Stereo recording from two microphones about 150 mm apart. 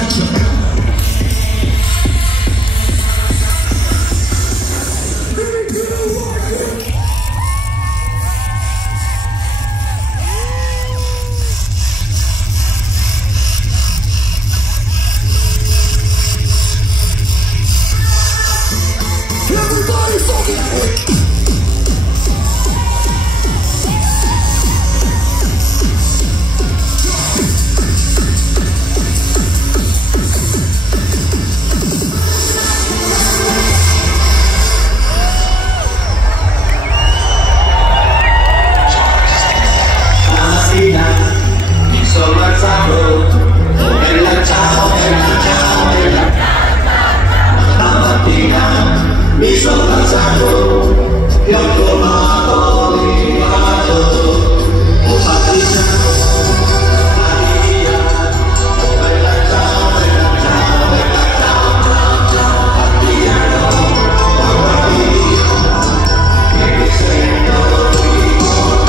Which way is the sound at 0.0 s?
30° left (ahead or behind).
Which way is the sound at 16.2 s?
25° left (ahead or behind).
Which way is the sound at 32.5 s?
30° left (ahead or behind).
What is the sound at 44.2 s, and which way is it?
Music, 30° left (ahead or behind).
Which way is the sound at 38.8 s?
30° left (ahead or behind).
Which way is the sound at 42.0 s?
30° left (ahead or behind).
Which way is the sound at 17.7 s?
25° left (ahead or behind).